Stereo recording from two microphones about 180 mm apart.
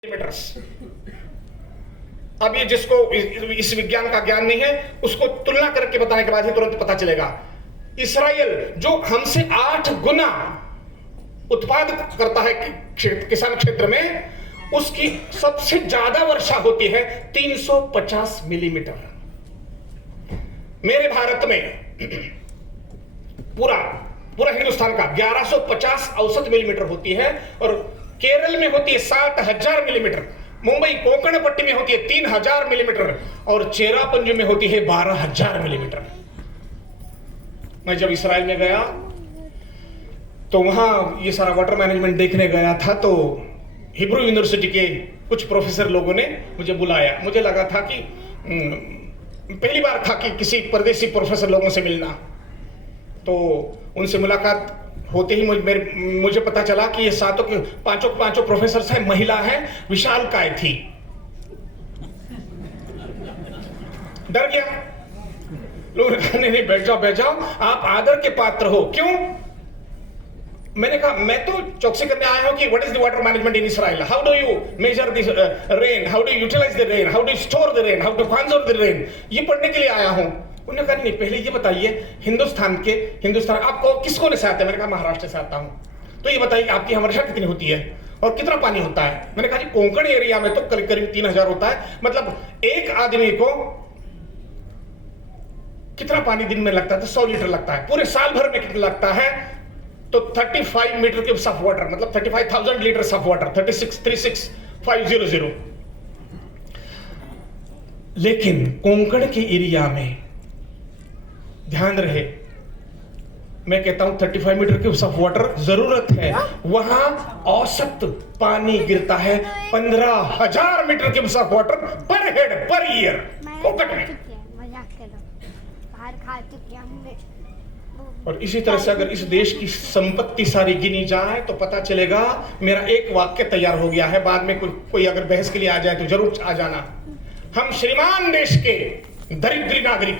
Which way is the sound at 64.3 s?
35° left (ahead or behind).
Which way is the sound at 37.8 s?
40° left (ahead or behind).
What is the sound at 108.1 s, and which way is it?
A man's voice, 40° left (ahead or behind).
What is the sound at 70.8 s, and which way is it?
Speech, 40° left (ahead or behind).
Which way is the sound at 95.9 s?
40° left (ahead or behind).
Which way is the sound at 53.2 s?
40° left (ahead or behind).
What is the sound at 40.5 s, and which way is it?
A man's voice, 40° left (ahead or behind).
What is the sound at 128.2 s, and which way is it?
Speech, 40° left (ahead or behind).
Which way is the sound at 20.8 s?
35° left (ahead or behind).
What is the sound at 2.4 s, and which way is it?
A man's voice, 45° left (ahead or behind).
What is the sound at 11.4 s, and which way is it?
A woman's voice, 40° left (ahead or behind).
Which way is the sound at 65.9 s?
40° left (ahead or behind).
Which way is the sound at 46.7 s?
40° left (ahead or behind).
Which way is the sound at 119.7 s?
40° left (ahead or behind).